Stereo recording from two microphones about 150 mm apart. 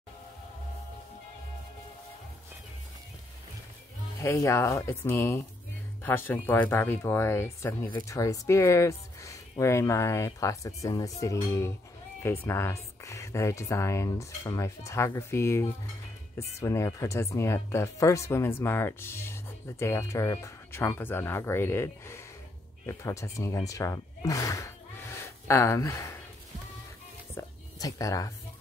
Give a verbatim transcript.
Hey y'all, it's me, Posh Twink Boy, Barbie Boy, Stephanie Victoria Spears, wearing my Plastics in the City face mask that I designed from my photography. This is when they were protesting at the first Women's March, the day after Trump was inaugurated. They're protesting against Trump. um, so, take that off.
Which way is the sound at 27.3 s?
25° left (ahead or behind).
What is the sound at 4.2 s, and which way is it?
Speech, 20° left (ahead or behind).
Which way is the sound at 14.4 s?
20° left (ahead or behind).